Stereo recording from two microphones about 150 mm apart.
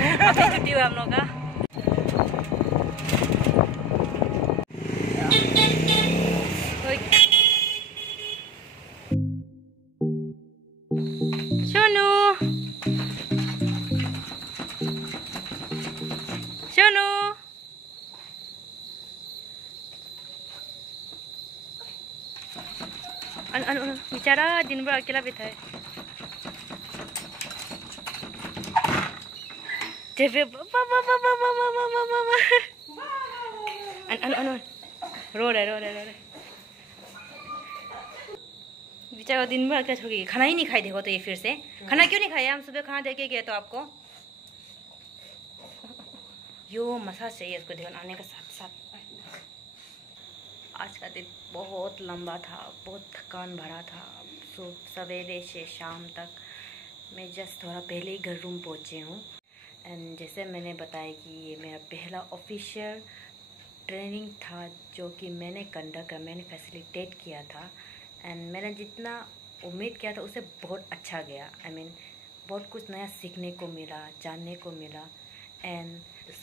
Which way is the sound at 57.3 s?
15° left (ahead or behind).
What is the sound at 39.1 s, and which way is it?
A woman's voice, centre (ahead or behind).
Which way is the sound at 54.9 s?
10° left (ahead or behind).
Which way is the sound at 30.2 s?
Centre (ahead or behind).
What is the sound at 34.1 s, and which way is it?
Speech, 5° left (ahead or behind).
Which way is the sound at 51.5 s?
5° right (ahead or behind).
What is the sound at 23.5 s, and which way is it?
Speech, centre (ahead or behind).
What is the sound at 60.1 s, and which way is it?
Speech, 10° left (ahead or behind).